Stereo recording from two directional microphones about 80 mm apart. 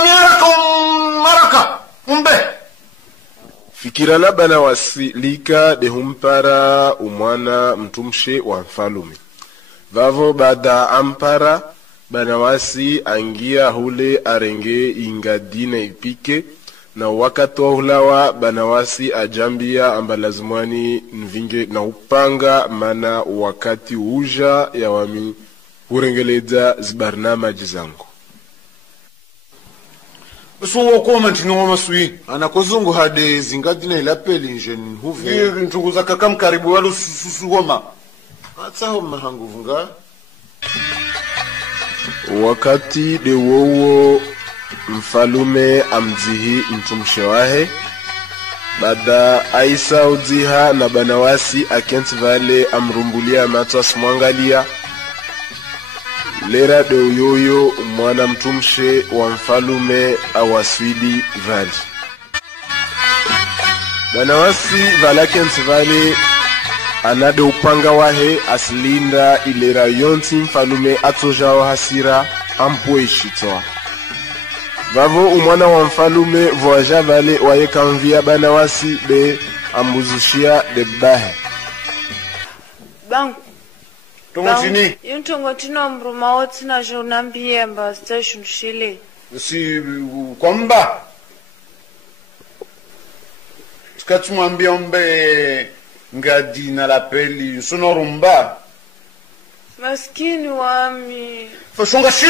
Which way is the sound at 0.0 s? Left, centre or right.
Left.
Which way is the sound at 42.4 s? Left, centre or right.
Left.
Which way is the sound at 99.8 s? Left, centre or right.
Left.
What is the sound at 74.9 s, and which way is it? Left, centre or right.
Speech, left.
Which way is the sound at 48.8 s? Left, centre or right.
Left.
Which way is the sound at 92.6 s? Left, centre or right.
Left.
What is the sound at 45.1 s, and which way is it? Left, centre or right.
Music, left.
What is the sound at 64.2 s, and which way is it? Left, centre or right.
Speech, left.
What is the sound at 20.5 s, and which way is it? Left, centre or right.
A man's voice, left.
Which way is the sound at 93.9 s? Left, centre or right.
Left.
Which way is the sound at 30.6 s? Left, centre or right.
Left.